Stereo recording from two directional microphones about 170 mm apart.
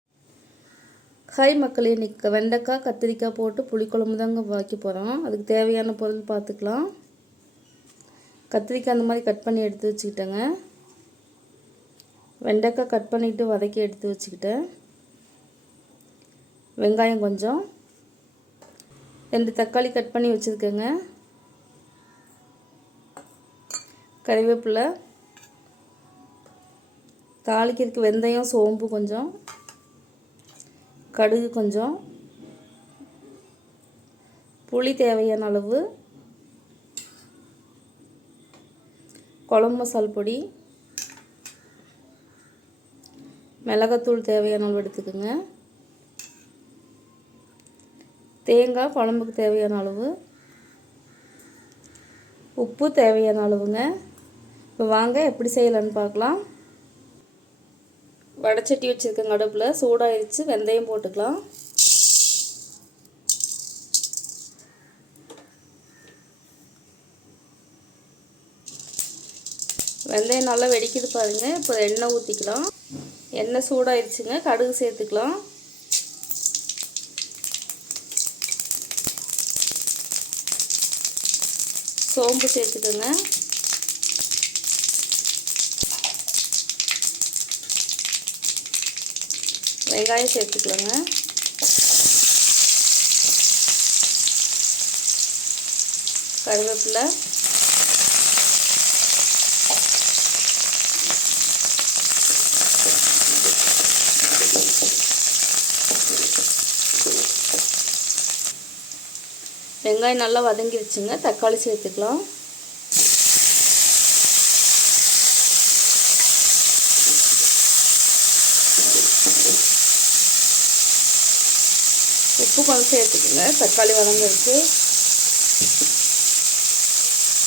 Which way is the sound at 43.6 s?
10° right (ahead or behind).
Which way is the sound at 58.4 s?
5° right (ahead or behind).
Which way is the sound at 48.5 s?
10° right (ahead or behind).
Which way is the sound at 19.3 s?
10° right (ahead or behind).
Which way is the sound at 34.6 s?
10° right (ahead or behind).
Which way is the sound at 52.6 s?
10° right (ahead or behind).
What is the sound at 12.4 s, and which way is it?
A woman's voice, 15° right (ahead or behind).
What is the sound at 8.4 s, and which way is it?
A woman's voice, 15° right (ahead or behind).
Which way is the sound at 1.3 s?
20° right (ahead or behind).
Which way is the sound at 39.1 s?
15° right (ahead or behind).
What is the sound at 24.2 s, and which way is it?
A woman's voice, 10° right (ahead or behind).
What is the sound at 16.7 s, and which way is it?
A woman's voice, 15° right (ahead or behind).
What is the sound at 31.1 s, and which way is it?
A woman's voice, 15° right (ahead or behind).